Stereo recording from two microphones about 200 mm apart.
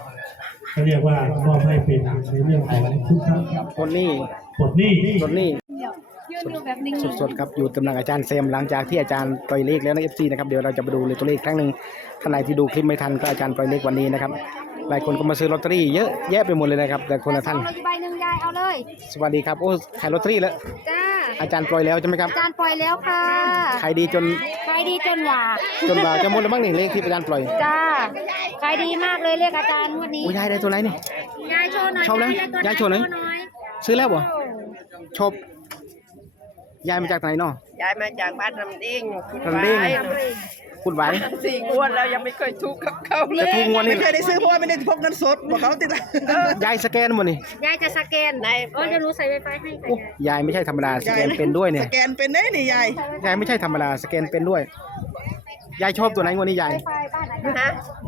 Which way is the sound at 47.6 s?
60° left (ahead or behind).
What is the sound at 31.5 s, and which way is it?
Speech, 55° left (ahead or behind).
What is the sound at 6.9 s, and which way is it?
Speech, 40° left (ahead or behind).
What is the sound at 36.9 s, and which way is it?
Speech, 20° left (ahead or behind).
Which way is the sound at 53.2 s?
5° left (ahead or behind).